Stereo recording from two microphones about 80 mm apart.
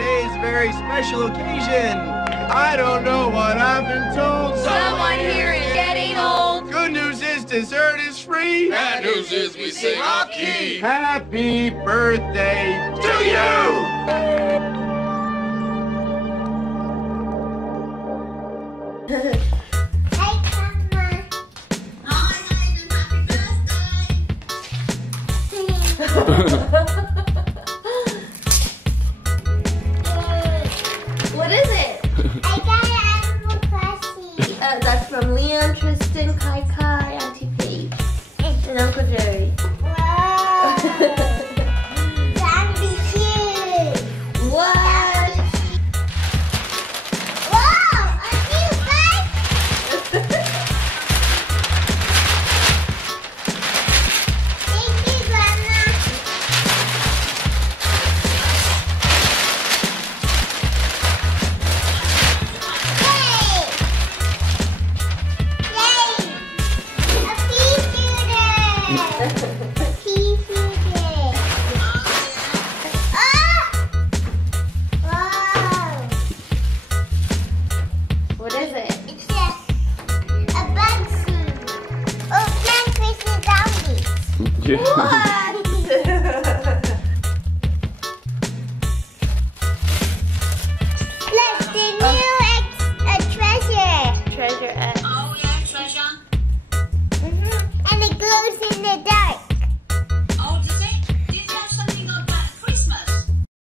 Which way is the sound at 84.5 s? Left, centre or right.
Centre.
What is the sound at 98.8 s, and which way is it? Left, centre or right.
Music, centre.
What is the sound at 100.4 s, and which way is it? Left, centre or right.
Music, right.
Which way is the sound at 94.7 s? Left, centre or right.
Right.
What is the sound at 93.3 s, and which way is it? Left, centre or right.
Music, centre.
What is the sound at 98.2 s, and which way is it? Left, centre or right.
Child singing, left.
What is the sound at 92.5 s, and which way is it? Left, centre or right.
Music, centre.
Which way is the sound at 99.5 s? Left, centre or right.
Centre.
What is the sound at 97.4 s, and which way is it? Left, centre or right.
Music, left.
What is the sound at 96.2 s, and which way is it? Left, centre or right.
Music, centre.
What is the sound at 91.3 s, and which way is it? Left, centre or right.
Music, right.